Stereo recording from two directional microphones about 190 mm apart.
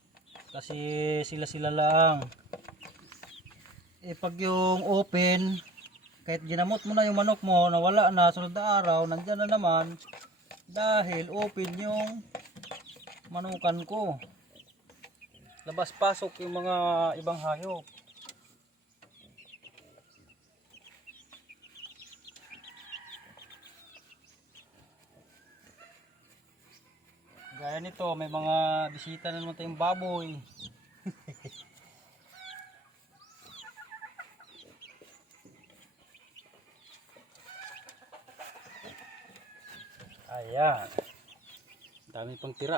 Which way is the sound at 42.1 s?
20° right (ahead or behind).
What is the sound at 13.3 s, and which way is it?
A man's voice, 20° right (ahead or behind).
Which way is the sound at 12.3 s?
50° left (ahead or behind).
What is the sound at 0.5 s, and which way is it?
A man's voice, 30° right (ahead or behind).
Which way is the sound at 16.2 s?
Centre (ahead or behind).